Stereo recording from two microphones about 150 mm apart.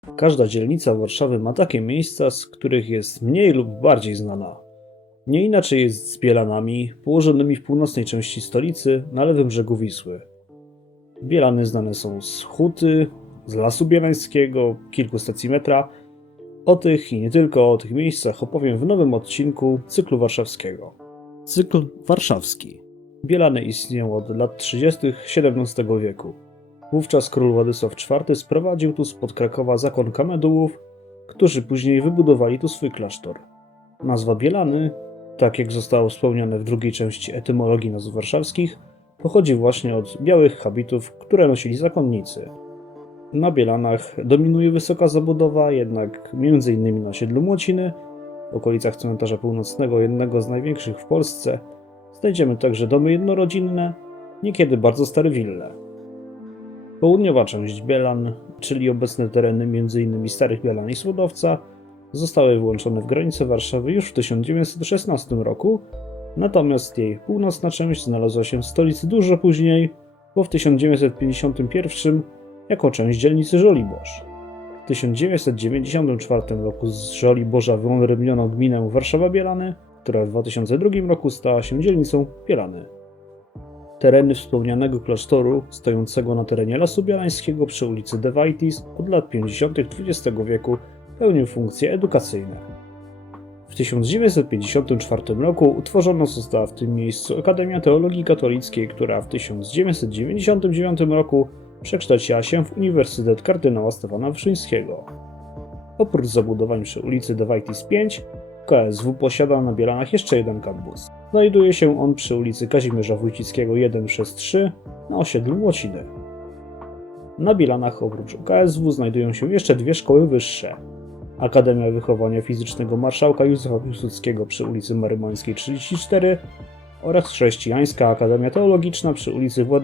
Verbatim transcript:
Każda dzielnica Warszawy ma takie miejsca, z których jest mniej lub bardziej znana. Nie inaczej jest z Bielanami, położonymi w północnej części stolicy, na lewym brzegu Wisły. Bielany znane są z huty, z Lasu Bielańskiego, kilku stacji metra. O tych i nie tylko o tych miejscach opowiem w nowym odcinku Cyklu Warszawskiego. Cykl warszawski. Bielany istnieją od lat trzydziestych siedemnastego wieku. Wówczas król Władysław czwarty sprowadził tu spod Krakowa zakon Kamedułów, którzy później wybudowali tu swój klasztor. Nazwa Bielany, tak jak zostało wspomniane w drugiej części etymologii nazw warszawskich, pochodzi właśnie od białych habitów, które nosili zakonnicy. Na Bielanach dominuje wysoka zabudowa, jednak między innymi na osiedlu Młociny, w okolicach cmentarza północnego, jednego z największych w Polsce, znajdziemy także domy jednorodzinne, niekiedy bardzo stare wille. Południowa część Bielan, czyli obecne tereny między innymi Starych Bielan i Słodowca, zostały włączone w granice Warszawy już w tysiąc dziewięćset szesnastym roku, natomiast jej północna część znalazła się w stolicy dużo później, bo w tysiąc dziewięćset pięćdziesiątym pierwszym jako część dzielnicy Żoliborz. W tysiąc dziewięćset dziewięćdziesiątym czwartym roku z Żoliborza wyodrębniono gminę Warszawa-Bielany, która w dwa tysiące drugim roku stała się dzielnicą Bielany. Tereny wspomnianego klasztoru, stojącego na terenie Lasu Bielańskiego przy ulicy De Waitis, od lat pięćdziesiątych dwudziestego wieku pełnił funkcje edukacyjne. W tysiąc dziewięćset pięćdziesiątym czwartym roku utworzona została w tym miejscu Akademia Teologii Katolickiej, która w tysiąc dziewięćset dziewięćdziesiątym dziewiątym roku przekształciła się w Uniwersytet Kardynała Stefana Wyszyńskiego. Oprócz zabudowań przy ulicy De Waitis pięć, K S W posiada na Bielanach jeszcze jeden kampus. Znajduje się on przy ulicy Kazimierza Wójcickiego jeden przez trzy na osiedlu Młociny. Na Bielanach oprócz K S W znajdują się jeszcze dwie szkoły wyższe. Akademia Wychowania Fizycznego Marszałka Józefa Piłsudskiego przy ulicy Marymańskiej trzydzieści cztery oraz Chrześcijańska Akademia Teologiczna przy ulicy Władysława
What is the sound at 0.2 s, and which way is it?
Speech, 40° left (ahead or behind).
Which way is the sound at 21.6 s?
50° left (ahead or behind).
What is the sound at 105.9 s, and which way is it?
Speech, 40° left (ahead or behind).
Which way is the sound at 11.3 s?
45° left (ahead or behind).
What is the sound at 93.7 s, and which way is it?
Speech, 40° left (ahead or behind).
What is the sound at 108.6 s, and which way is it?
Speech, 40° left (ahead or behind).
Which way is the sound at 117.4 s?
40° left (ahead or behind).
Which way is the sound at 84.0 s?
45° left (ahead or behind).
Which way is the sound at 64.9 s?
45° left (ahead or behind).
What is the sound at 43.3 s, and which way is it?
Speech, 45° left (ahead or behind).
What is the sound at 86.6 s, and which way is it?
Speech, 45° left (ahead or behind).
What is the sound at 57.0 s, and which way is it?
Speech, 45° left (ahead or behind).